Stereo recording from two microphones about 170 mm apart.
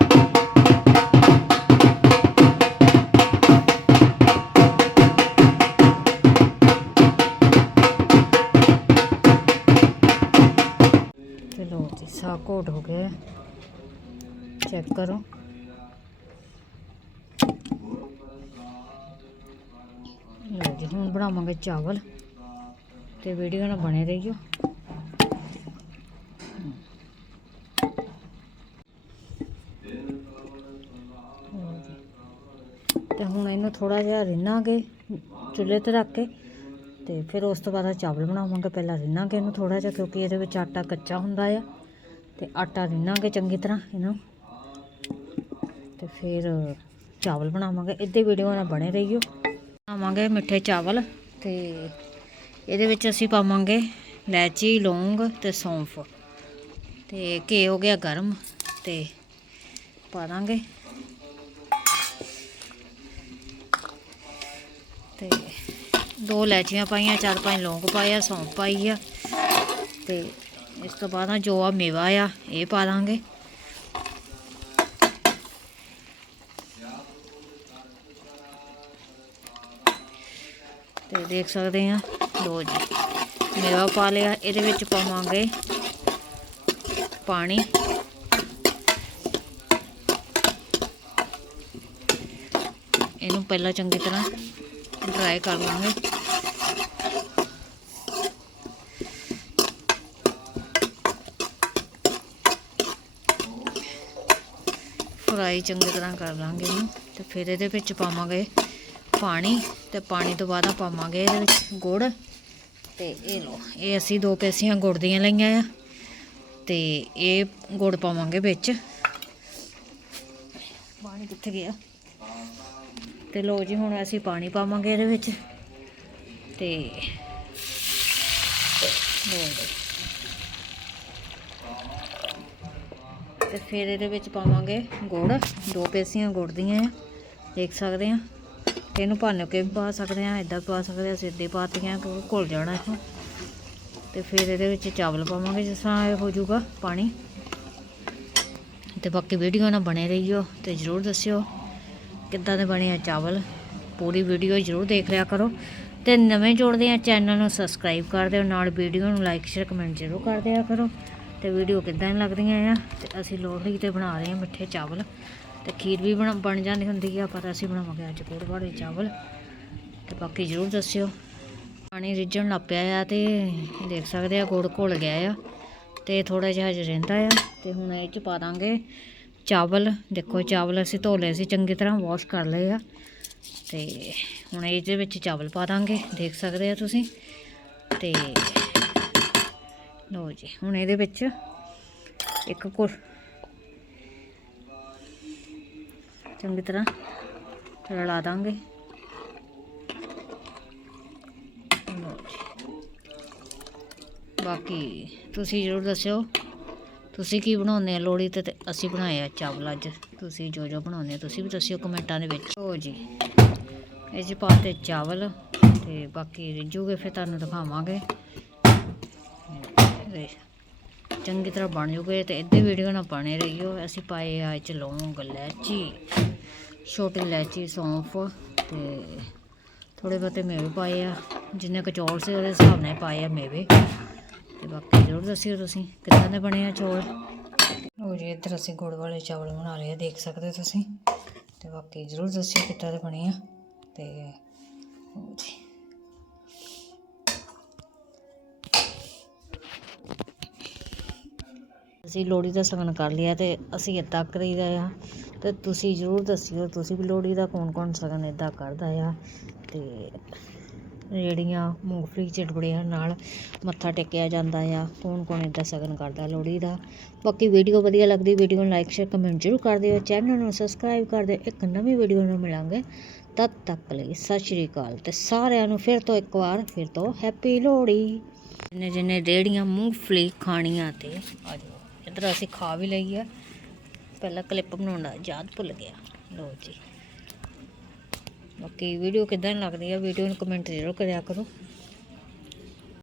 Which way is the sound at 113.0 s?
20° left (ahead or behind).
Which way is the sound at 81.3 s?
15° left (ahead or behind).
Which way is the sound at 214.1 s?
15° left (ahead or behind).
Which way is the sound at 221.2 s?
10° left (ahead or behind).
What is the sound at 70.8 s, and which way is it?
Speech, 20° left (ahead or behind).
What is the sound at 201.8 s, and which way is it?
Stir, 5° left (ahead or behind).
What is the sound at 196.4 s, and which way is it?
Speech, 10° left (ahead or behind).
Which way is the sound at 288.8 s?
10° left (ahead or behind).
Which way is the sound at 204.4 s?
5° left (ahead or behind).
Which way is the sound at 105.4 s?
Centre (ahead or behind).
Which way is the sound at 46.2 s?
20° left (ahead or behind).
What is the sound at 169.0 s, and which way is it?
Speech, centre (ahead or behind).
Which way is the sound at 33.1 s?
15° left (ahead or behind).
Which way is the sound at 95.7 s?
30° left (ahead or behind).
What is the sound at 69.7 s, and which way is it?
Stir, 20° left (ahead or behind).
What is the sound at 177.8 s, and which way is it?
Speech, 30° left (ahead or behind).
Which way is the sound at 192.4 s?
10° left (ahead or behind).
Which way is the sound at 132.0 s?
5° right (ahead or behind).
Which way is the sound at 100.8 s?
40° left (ahead or behind).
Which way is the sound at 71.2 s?
10° left (ahead or behind).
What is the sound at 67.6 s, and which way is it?
Speech, centre (ahead or behind).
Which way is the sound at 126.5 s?
Centre (ahead or behind).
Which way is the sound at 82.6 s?
35° left (ahead or behind).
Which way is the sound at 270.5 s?
25° right (ahead or behind).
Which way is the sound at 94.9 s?
40° left (ahead or behind).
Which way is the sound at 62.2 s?
25° left (ahead or behind).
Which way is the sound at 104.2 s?
40° left (ahead or behind).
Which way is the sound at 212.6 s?
15° left (ahead or behind).